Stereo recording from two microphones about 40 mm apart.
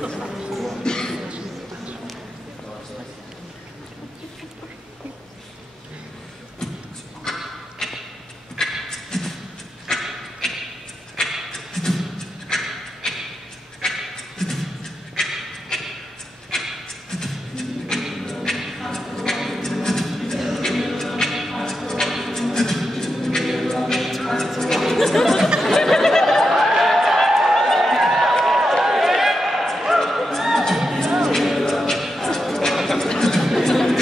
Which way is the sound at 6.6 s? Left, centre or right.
Centre.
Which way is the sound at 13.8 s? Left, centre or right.
Left.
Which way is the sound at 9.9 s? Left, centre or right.
Left.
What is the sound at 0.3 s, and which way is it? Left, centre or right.
Music, centre.